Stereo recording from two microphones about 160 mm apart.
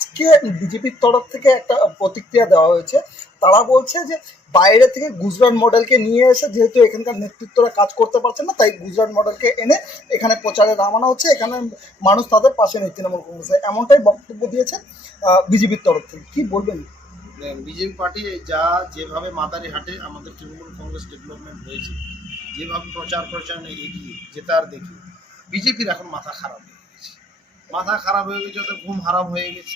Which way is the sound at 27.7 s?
5° right (ahead or behind).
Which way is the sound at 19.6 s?
5° right (ahead or behind).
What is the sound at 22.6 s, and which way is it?
Speech, 25° right (ahead or behind).